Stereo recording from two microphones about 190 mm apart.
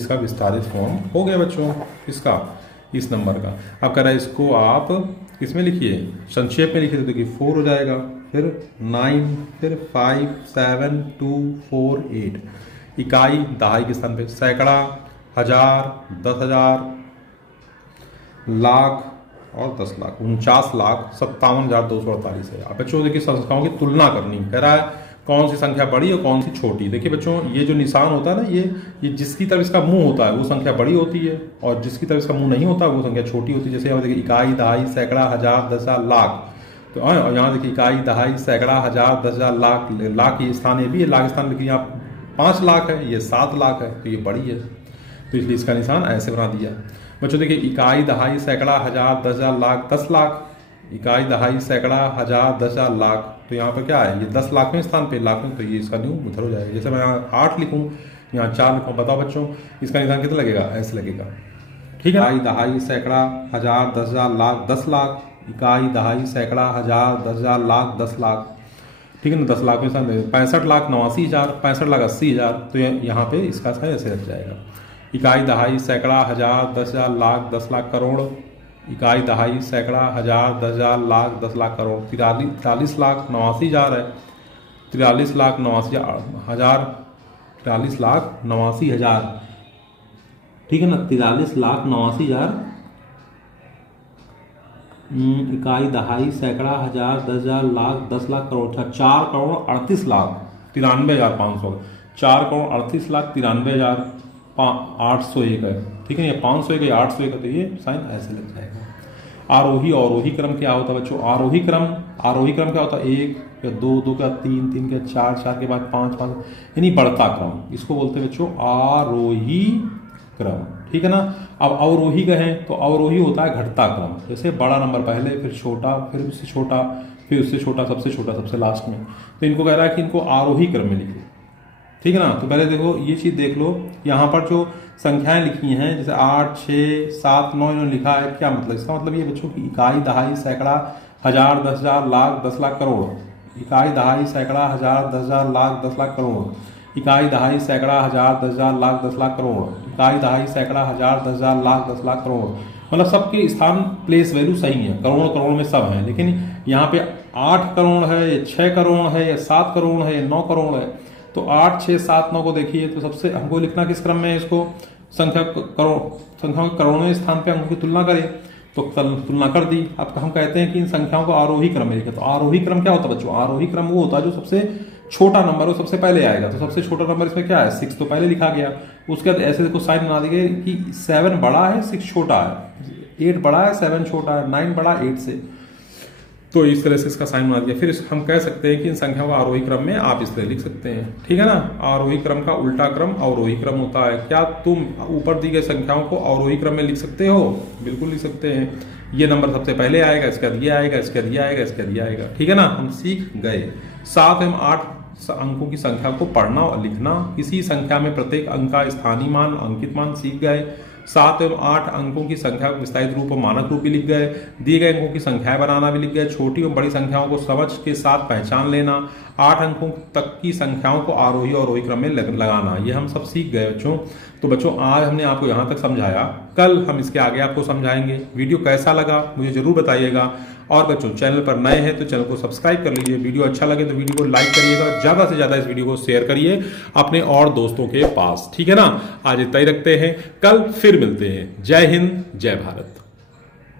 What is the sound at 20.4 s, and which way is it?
Speech, 55° left (ahead or behind).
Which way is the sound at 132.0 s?
45° left (ahead or behind).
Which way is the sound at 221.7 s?
55° left (ahead or behind).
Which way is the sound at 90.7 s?
40° left (ahead or behind).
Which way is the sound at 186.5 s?
60° left (ahead or behind).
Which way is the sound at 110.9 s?
45° left (ahead or behind).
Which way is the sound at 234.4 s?
Centre (ahead or behind).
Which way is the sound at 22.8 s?
55° left (ahead or behind).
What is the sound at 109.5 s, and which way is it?
Speech, 45° left (ahead or behind).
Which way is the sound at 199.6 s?
55° left (ahead or behind).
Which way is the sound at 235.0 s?
60° left (ahead or behind).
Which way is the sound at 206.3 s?
55° left (ahead or behind).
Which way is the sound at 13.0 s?
55° left (ahead or behind).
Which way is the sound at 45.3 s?
55° left (ahead or behind).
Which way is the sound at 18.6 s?
50° left (ahead or behind).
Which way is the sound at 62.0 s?
55° left (ahead or behind).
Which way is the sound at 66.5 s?
50° left (ahead or behind).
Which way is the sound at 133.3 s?
40° left (ahead or behind).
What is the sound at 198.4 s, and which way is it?
A man's voice, 55° left (ahead or behind).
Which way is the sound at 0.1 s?
55° left (ahead or behind).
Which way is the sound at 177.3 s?
40° left (ahead or behind).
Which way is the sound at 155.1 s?
40° left (ahead or behind).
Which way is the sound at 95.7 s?
40° left (ahead or behind).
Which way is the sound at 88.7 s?
50° left (ahead or behind).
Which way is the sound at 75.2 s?
55° left (ahead or behind).